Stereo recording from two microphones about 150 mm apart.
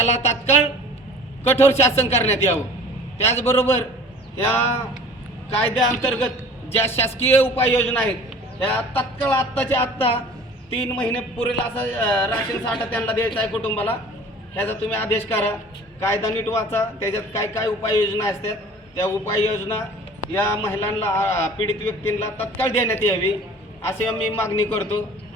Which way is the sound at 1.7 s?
15° left (ahead or behind).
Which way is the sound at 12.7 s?
10° left (ahead or behind).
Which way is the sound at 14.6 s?
15° left (ahead or behind).